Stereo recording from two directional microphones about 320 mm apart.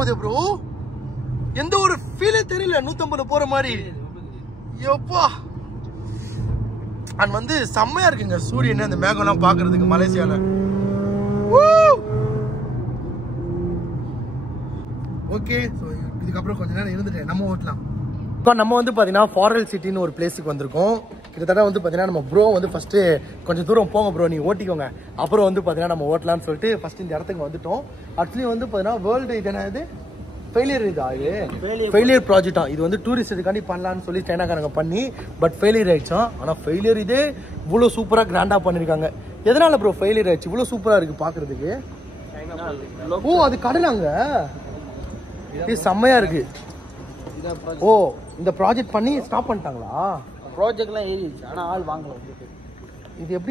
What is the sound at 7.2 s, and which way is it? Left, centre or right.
Speech, centre.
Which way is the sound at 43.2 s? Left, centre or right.
Centre.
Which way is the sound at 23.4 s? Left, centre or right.
Centre.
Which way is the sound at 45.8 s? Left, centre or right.
Centre.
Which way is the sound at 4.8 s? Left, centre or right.
Centre.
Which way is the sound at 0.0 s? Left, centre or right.
Centre.